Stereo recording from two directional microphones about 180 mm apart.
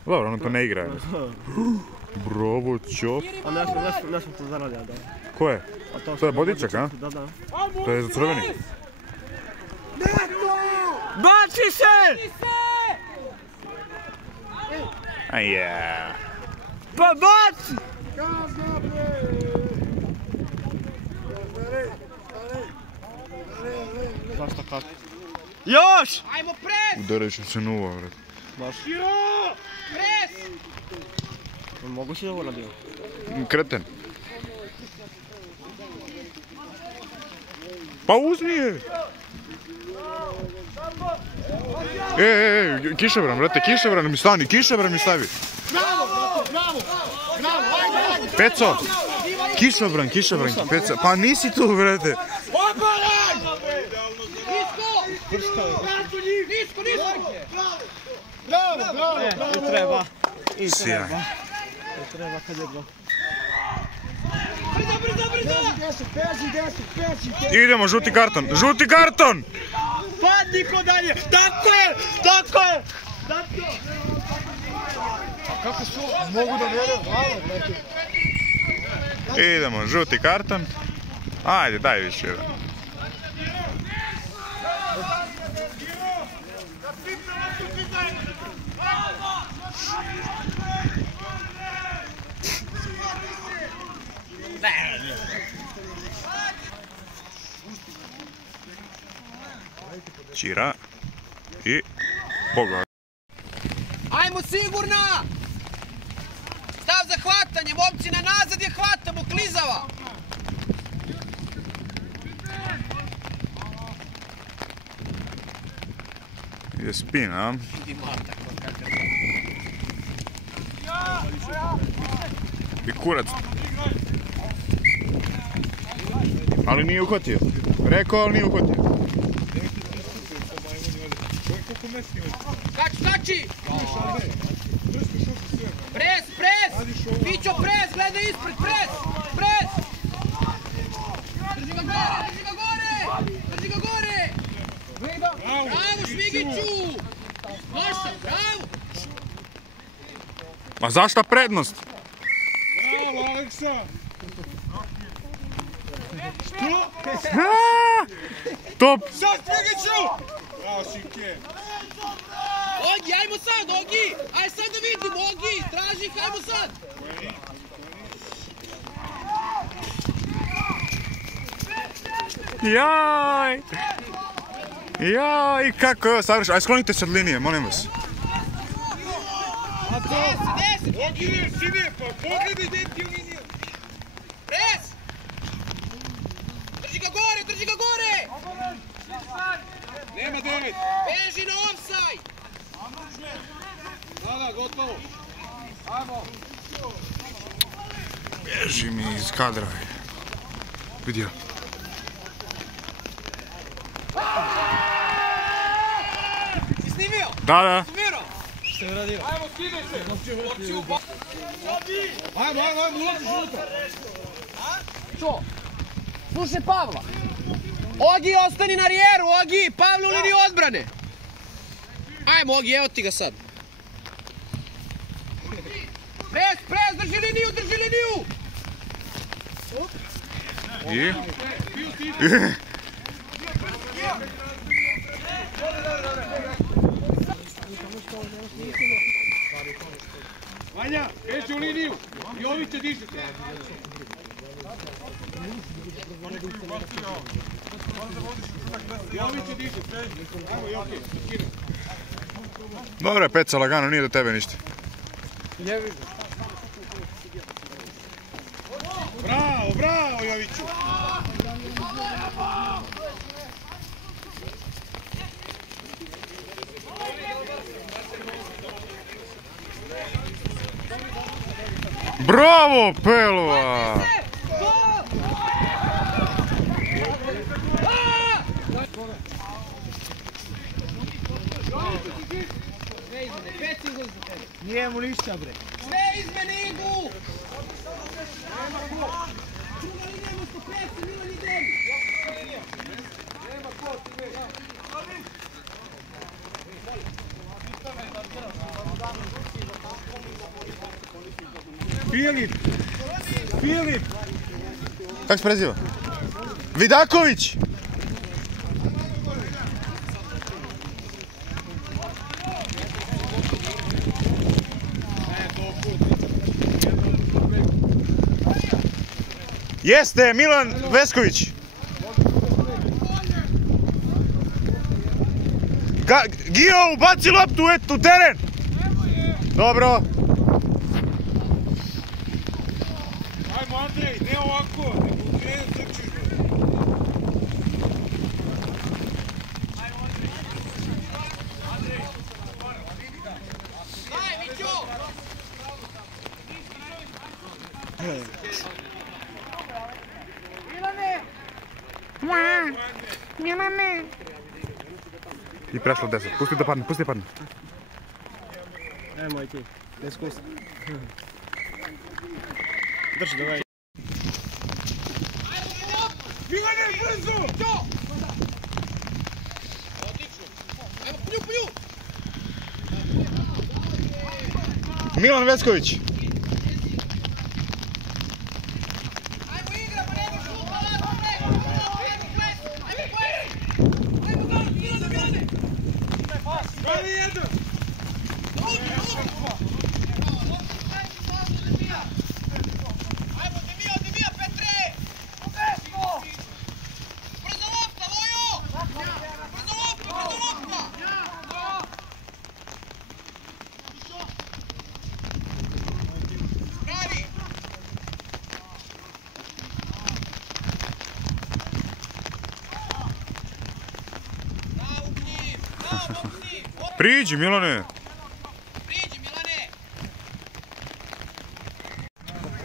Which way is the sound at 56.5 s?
55° left (ahead or behind).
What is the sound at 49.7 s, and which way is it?
Speech, 20° right (ahead or behind).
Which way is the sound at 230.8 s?
10° right (ahead or behind).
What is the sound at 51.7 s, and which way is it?
Speech, 10° right (ahead or behind).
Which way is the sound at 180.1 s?
45° right (ahead or behind).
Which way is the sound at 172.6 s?
10° right (ahead or behind).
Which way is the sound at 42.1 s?
5° left (ahead or behind).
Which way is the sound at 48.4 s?
Centre (ahead or behind).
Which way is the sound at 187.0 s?
70° right (ahead or behind).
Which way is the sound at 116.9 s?
15° right (ahead or behind).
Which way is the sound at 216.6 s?
10° right (ahead or behind).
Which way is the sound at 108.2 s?
75° right (ahead or behind).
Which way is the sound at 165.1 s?
90° right.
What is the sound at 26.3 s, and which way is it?
Speech, 65° left (ahead or behind).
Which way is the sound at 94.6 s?
50° right (ahead or behind).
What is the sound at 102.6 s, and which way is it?
Speech, 5° right (ahead or behind).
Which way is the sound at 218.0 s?
45° right (ahead or behind).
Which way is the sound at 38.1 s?
10° left (ahead or behind).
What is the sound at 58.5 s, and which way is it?
Speech, 90° right.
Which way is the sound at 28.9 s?
60° left (ahead or behind).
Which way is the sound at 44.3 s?
10° left (ahead or behind).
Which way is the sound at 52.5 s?
40° right (ahead or behind).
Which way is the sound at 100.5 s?
5° right (ahead or behind).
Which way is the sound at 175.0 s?
5° right (ahead or behind).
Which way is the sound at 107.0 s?
65° right (ahead or behind).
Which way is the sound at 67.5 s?
10° right (ahead or behind).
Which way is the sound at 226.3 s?
60° right (ahead or behind).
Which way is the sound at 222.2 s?
80° right.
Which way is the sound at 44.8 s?
20° left (ahead or behind).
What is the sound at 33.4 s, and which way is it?
Speech, centre (ahead or behind).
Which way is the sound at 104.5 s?
30° right (ahead or behind).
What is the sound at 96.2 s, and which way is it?
Boat, 55° left (ahead or behind).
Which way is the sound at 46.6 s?
30° right (ahead or behind).